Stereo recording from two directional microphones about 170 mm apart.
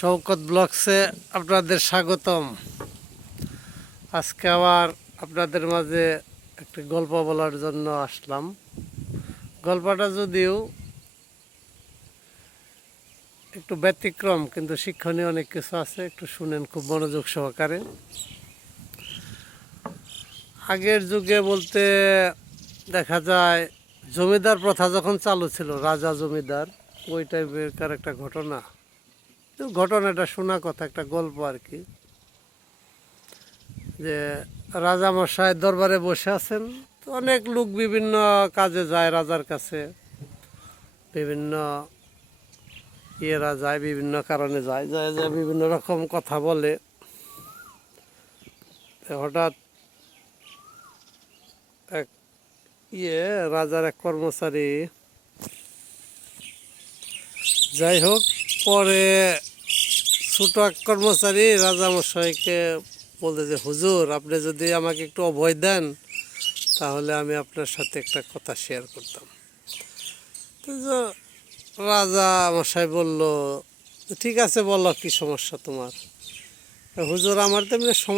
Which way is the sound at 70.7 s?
5° left (ahead or behind).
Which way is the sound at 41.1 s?
5° left (ahead or behind).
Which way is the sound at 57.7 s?
Centre (ahead or behind).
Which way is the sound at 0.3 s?
Centre (ahead or behind).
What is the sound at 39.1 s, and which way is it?
Speech, 10° left (ahead or behind).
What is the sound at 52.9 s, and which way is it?
Speech, 20° left (ahead or behind).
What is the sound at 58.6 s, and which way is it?
Speech, centre (ahead or behind).